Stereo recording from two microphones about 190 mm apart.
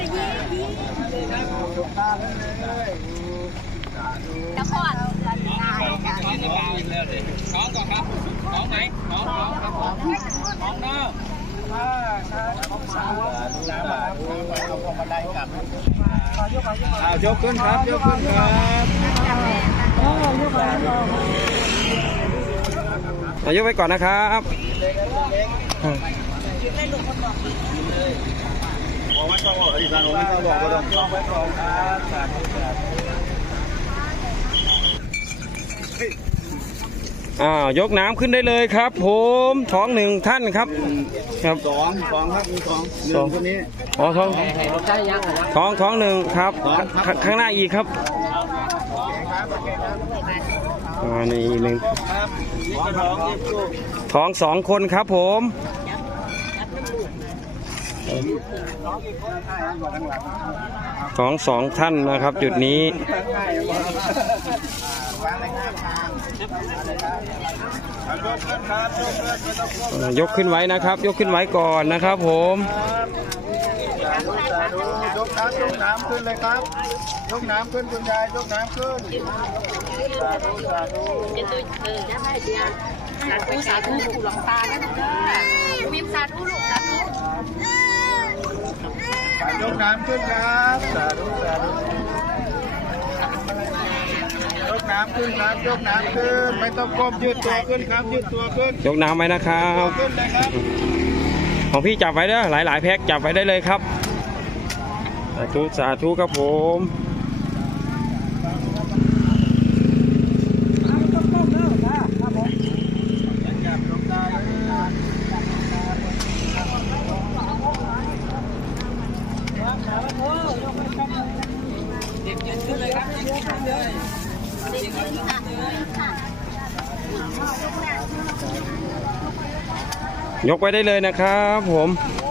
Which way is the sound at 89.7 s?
20° right (ahead or behind).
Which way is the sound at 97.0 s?
35° right (ahead or behind).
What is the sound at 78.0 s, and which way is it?
Speech, 20° right (ahead or behind).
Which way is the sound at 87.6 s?
25° left (ahead or behind).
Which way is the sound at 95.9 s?
15° right (ahead or behind).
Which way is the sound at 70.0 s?
15° right (ahead or behind).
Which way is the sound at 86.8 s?
45° left (ahead or behind).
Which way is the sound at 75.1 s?
15° right (ahead or behind).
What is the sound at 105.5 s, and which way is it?
Speech, 5° right (ahead or behind).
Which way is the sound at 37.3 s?
Centre (ahead or behind).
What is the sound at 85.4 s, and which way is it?
Speech, 50° left (ahead or behind).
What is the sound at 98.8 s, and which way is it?
Speech, centre (ahead or behind).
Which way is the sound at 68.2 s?
15° right (ahead or behind).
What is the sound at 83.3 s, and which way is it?
Speech, 40° left (ahead or behind).